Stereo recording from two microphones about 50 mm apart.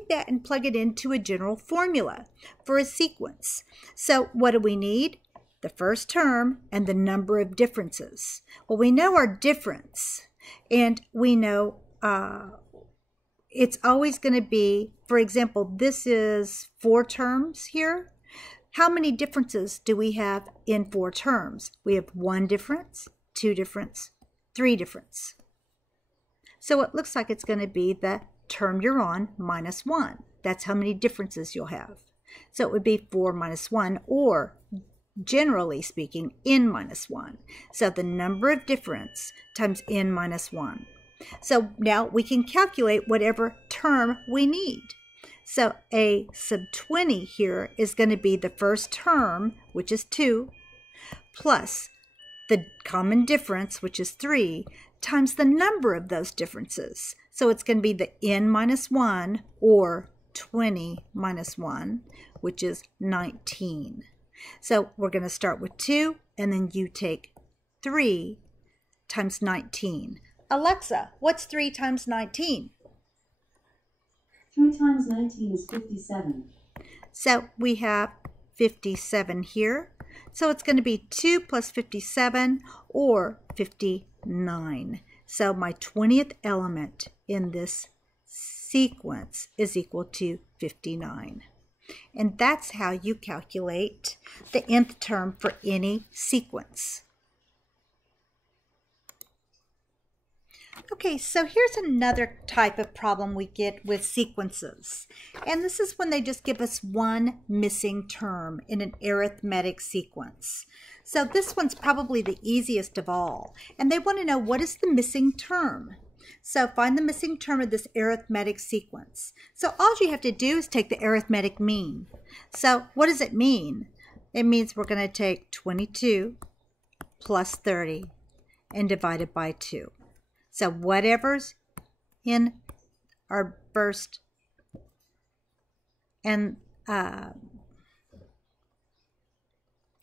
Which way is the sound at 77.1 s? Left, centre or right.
Centre.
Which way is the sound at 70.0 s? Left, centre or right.
Centre.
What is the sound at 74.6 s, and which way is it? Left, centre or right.
A woman's voice, left.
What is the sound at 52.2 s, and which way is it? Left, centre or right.
Music, left.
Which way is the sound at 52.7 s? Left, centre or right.
Centre.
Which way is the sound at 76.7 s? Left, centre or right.
Centre.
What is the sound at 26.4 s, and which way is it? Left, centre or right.
Speech, centre.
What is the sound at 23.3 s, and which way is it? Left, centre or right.
Speech, centre.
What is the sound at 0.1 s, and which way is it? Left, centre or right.
Speech, centre.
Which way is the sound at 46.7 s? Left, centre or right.
Centre.